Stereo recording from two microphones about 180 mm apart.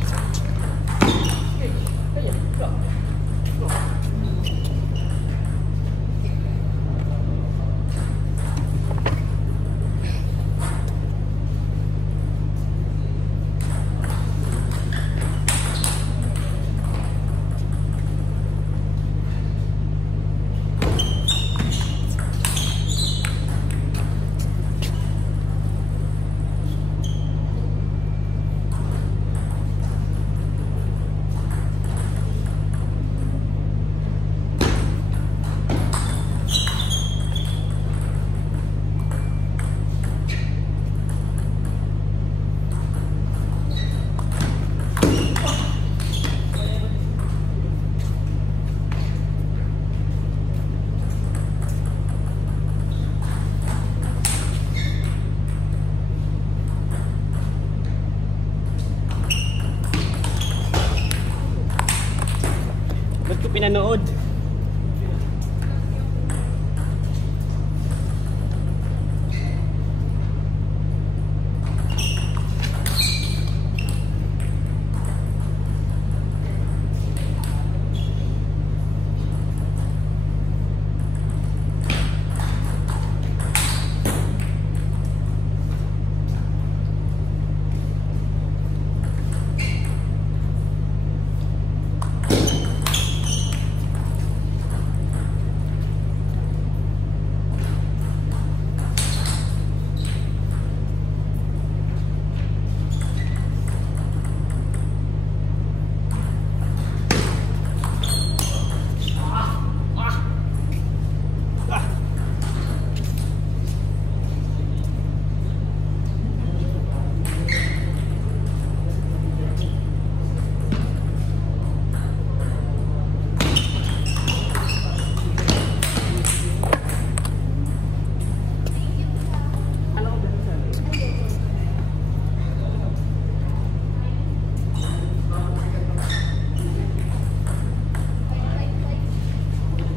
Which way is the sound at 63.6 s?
35° right (ahead or behind).